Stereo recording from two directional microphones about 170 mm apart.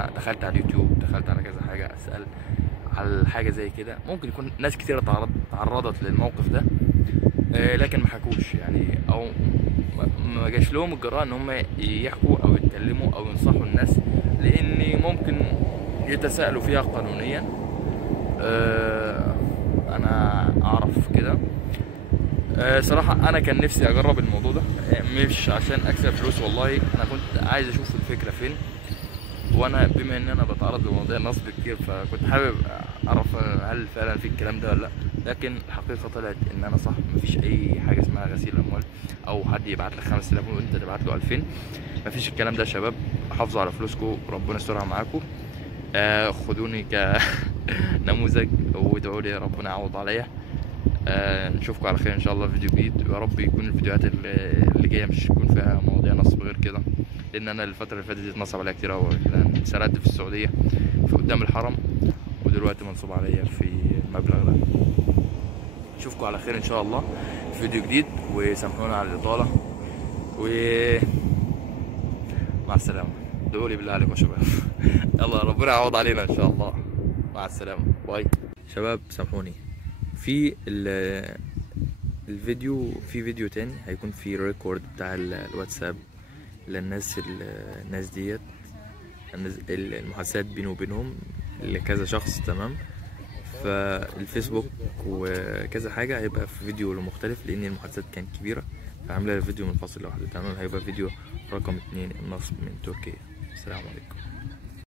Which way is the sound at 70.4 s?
15° right (ahead or behind).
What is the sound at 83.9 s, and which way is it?
Speech, 5° right (ahead or behind).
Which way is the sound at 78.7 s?
10° right (ahead or behind).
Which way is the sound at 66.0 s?
10° right (ahead or behind).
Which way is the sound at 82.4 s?
5° right (ahead or behind).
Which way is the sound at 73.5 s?
15° right (ahead or behind).